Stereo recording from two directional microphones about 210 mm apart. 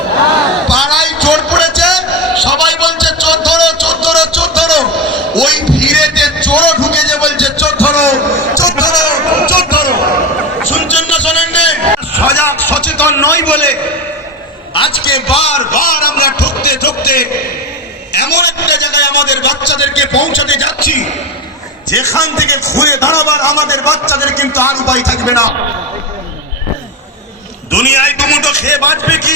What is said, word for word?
পাড়ায় চোর পড়েছে, সবাই বলছে চোর ধরো চোর ধরো চোর ধরো। ওই ভিড়েতে চোরও ঢুকেছে, বলছে চোর ধরো চোর ধরো চোর ধরো। শুনছেন না শোনেন না? সজাগ সচেতন নয় বলে আজকে বারবার আমরা ঠকতে ঠকতে এমন একটা জায়গায় আমাদের বাচ্চাদেরকে পৌঁছাতে যাচ্ছি যেখান থেকে ঘুরে দাঁড়াবার আমাদের বাচ্চাদের কিন্তু আর উপায় থাকবে না। দুনিয়ায় দুমুঠো খেয়ে বাঁচবে কি?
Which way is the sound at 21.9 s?
15° left (ahead or behind).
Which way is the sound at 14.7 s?
25° left (ahead or behind).